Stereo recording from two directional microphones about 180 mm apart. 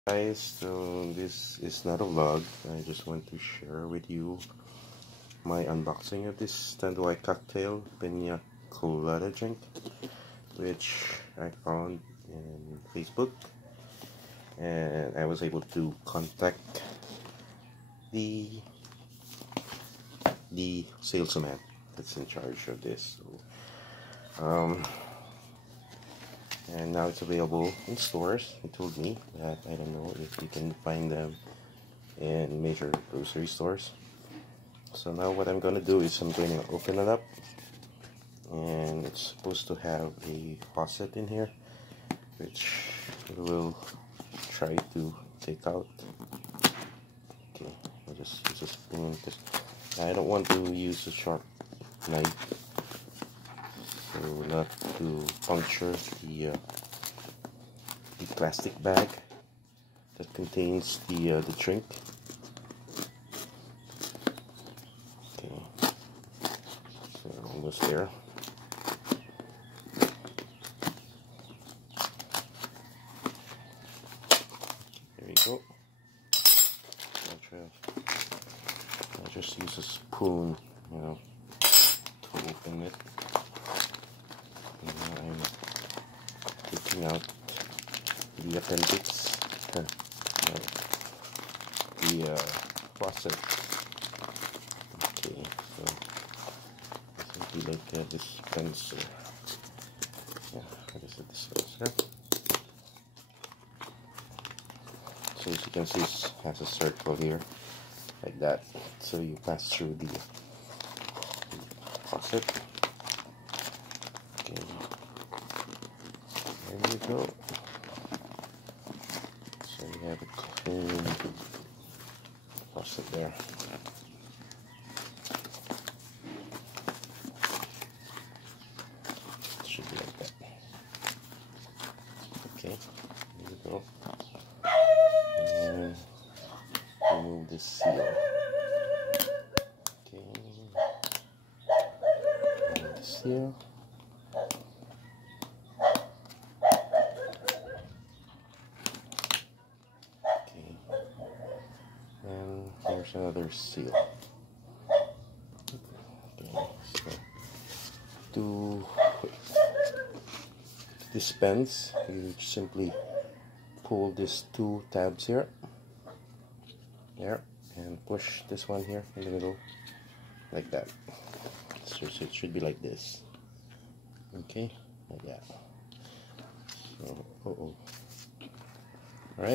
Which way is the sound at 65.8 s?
25° left (ahead or behind).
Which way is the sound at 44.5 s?
25° left (ahead or behind).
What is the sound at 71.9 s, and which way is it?
Scissors, 25° left (ahead or behind).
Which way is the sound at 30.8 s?
15° left (ahead or behind).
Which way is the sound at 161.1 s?
25° left (ahead or behind).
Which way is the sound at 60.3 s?
20° left (ahead or behind).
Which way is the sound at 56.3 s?
25° left (ahead or behind).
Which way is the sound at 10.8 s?
15° left (ahead or behind).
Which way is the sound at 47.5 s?
20° left (ahead or behind).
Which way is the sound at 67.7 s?
25° left (ahead or behind).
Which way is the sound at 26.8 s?
20° left (ahead or behind).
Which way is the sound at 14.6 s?
20° left (ahead or behind).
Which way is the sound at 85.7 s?
25° left (ahead or behind).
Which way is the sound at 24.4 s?
15° left (ahead or behind).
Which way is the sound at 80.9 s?
20° left (ahead or behind).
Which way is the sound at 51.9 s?
20° left (ahead or behind).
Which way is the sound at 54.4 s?
30° left (ahead or behind).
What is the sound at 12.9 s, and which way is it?
Speech, 20° left (ahead or behind).